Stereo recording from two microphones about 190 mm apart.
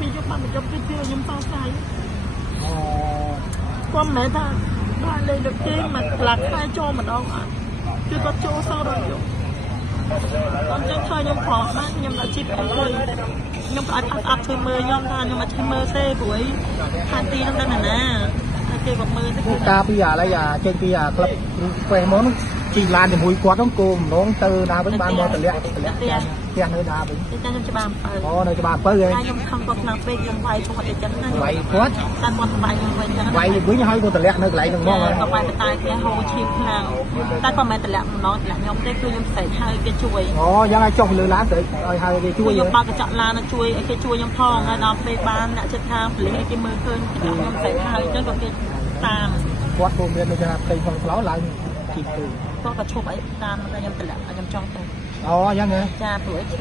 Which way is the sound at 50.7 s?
Centre (ahead or behind).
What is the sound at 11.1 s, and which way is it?
Speech, centre (ahead or behind).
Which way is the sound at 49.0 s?
Centre (ahead or behind).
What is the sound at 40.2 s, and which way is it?
Speech, centre (ahead or behind).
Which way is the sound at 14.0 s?
Centre (ahead or behind).